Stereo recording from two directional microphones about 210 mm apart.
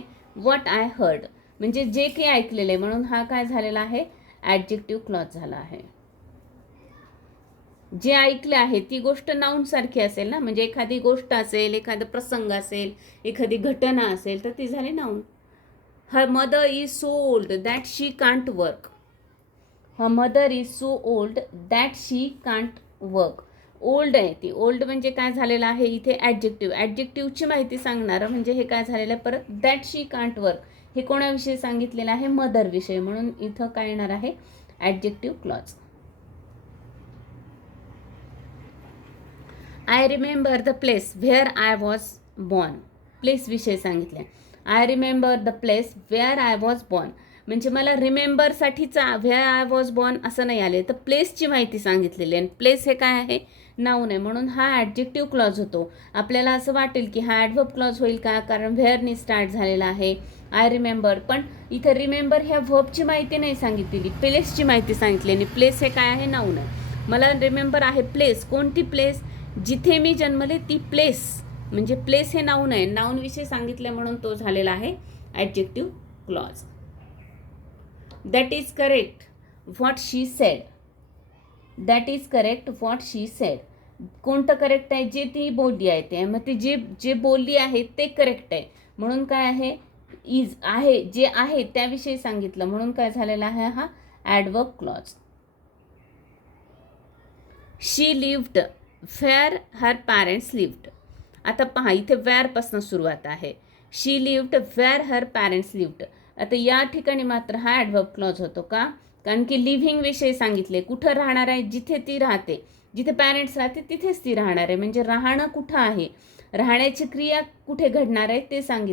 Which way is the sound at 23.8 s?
45° left (ahead or behind).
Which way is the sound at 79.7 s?
55° left (ahead or behind).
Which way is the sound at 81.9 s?
40° left (ahead or behind).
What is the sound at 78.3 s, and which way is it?
A woman's voice, 30° left (ahead or behind).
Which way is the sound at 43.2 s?
50° left (ahead or behind).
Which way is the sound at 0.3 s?
50° left (ahead or behind).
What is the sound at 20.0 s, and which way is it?
Speech, 40° left (ahead or behind).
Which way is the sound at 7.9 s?
45° left (ahead or behind).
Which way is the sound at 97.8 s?
50° left (ahead or behind).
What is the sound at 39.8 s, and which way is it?
Speech, 55° left (ahead or behind).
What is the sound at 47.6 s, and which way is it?
A woman's voice, 50° left (ahead or behind).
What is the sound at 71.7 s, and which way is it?
A woman's voice, 55° left (ahead or behind).